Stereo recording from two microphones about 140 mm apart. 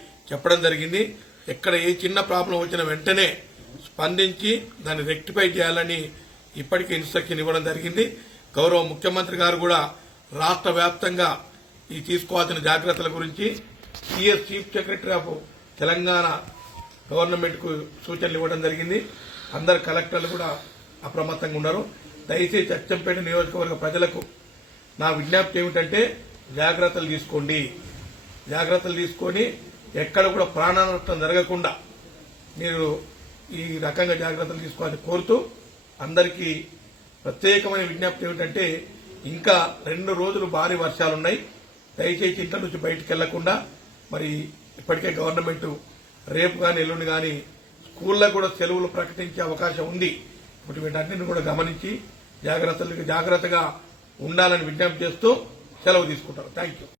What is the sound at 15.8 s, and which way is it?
A man's voice, 30° left (ahead or behind).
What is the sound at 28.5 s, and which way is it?
A man's voice, 25° left (ahead or behind).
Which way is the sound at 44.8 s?
25° left (ahead or behind).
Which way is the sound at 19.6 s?
25° left (ahead or behind).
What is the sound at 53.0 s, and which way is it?
Speech, 25° left (ahead or behind).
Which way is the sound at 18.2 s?
25° left (ahead or behind).